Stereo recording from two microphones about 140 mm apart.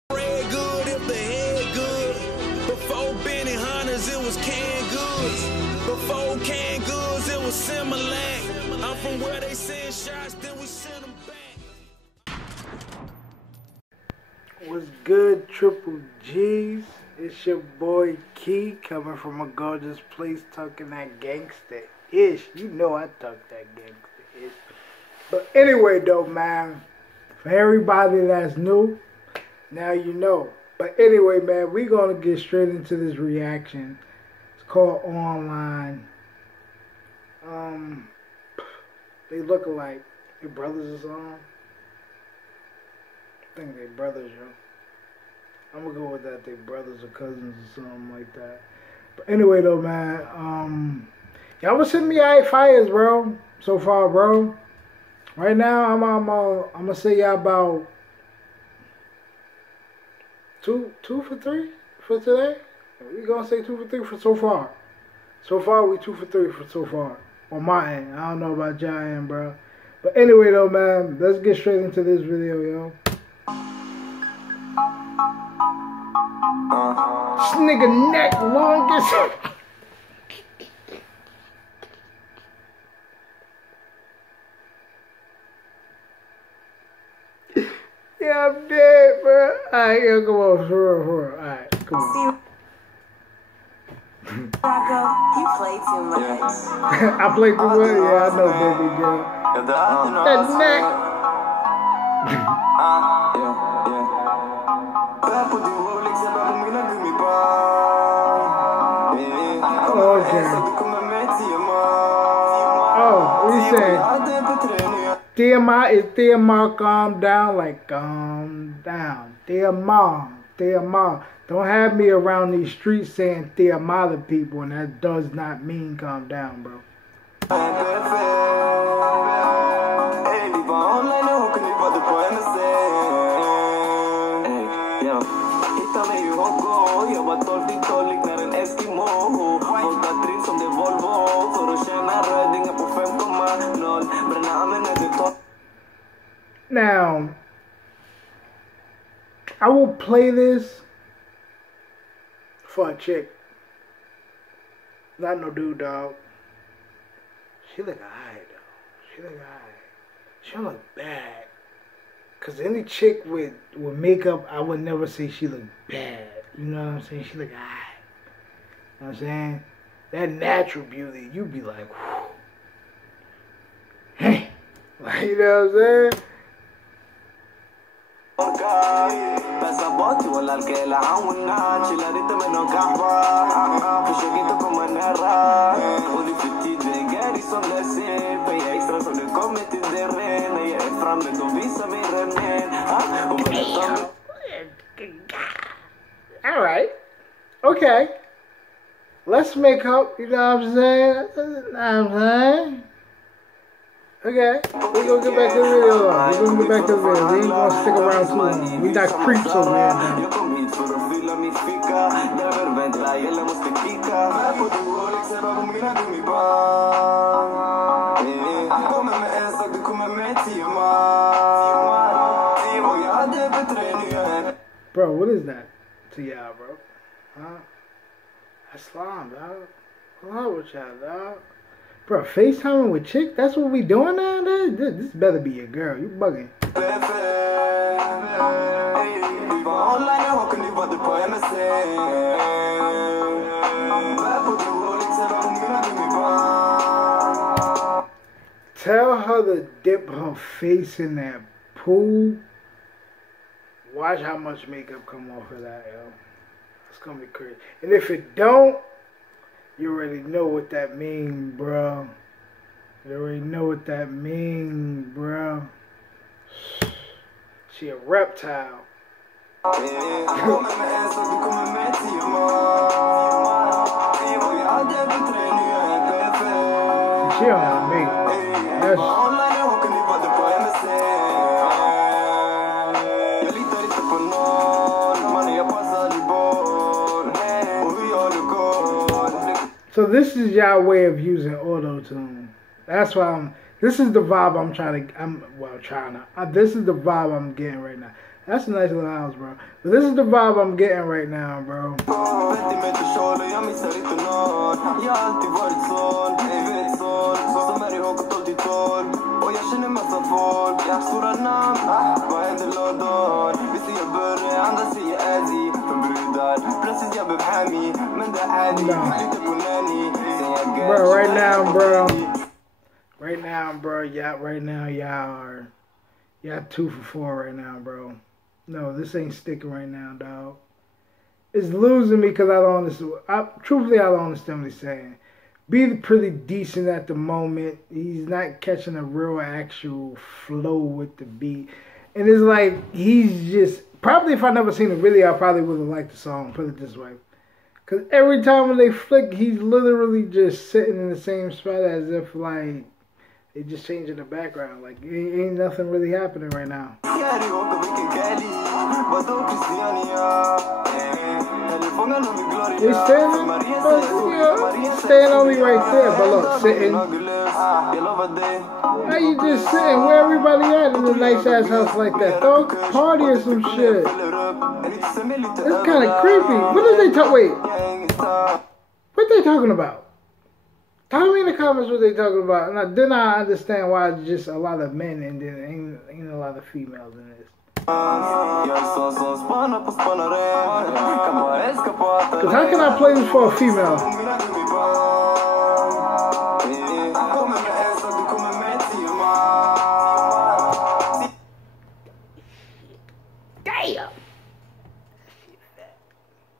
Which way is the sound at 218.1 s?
15° right (ahead or behind).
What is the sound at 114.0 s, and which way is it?
Music, 20° right (ahead or behind).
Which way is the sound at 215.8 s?
20° right (ahead or behind).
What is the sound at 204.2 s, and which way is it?
Speech, 5° left (ahead or behind).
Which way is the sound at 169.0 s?
Centre (ahead or behind).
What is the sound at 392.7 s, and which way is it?
Speech, 5° left (ahead or behind).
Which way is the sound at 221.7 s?
15° right (ahead or behind).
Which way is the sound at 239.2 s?
15° right (ahead or behind).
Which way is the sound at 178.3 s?
20° right (ahead or behind).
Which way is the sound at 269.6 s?
15° right (ahead or behind).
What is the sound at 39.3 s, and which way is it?
Speech, 5° left (ahead or behind).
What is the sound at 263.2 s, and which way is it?
Speech, 10° left (ahead or behind).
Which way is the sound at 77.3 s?
Centre (ahead or behind).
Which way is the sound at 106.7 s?
20° right (ahead or behind).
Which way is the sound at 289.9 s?
5° left (ahead or behind).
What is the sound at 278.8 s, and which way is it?
Music, 5° left (ahead or behind).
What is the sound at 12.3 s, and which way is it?
Fusillade, centre (ahead or behind).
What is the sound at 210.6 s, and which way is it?
Music, 20° right (ahead or behind).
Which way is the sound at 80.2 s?
10° left (ahead or behind).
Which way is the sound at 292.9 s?
5° left (ahead or behind).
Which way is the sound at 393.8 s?
15° right (ahead or behind).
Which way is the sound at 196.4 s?
5° left (ahead or behind).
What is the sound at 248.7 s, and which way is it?
Speech, 5° left (ahead or behind).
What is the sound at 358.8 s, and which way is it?
Music, 20° right (ahead or behind).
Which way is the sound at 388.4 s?
20° right (ahead or behind).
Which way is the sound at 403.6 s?
Centre (ahead or behind).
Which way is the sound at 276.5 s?
40° right (ahead or behind).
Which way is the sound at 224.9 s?
5° left (ahead or behind).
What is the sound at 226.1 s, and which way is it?
Speech, 5° left (ahead or behind).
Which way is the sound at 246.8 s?
20° right (ahead or behind).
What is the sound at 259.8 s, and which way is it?
Speech, 10° left (ahead or behind).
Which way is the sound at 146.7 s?
10° left (ahead or behind).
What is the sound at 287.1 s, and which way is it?
Music, 15° right (ahead or behind).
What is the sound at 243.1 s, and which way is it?
Music, 20° right (ahead or behind).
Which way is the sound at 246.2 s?
45° right (ahead or behind).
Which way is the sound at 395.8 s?
20° right (ahead or behind).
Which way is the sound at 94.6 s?
20° right (ahead or behind).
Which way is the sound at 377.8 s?
20° right (ahead or behind).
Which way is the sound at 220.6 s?
40° right (ahead or behind).